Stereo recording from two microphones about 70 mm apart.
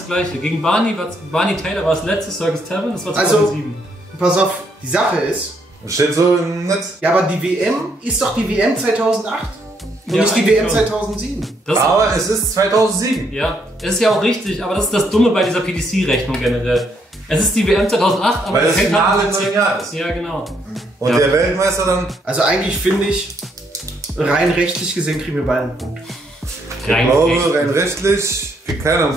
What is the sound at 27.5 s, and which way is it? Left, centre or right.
A man's voice, right.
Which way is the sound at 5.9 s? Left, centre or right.
Right.